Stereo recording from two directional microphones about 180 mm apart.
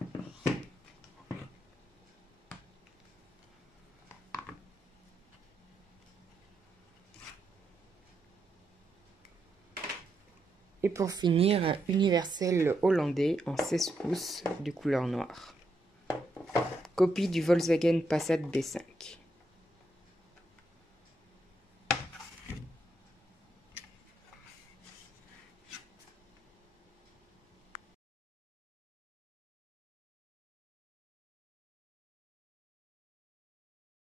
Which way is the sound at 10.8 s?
15° right (ahead or behind).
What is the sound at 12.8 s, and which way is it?
Speech, centre (ahead or behind).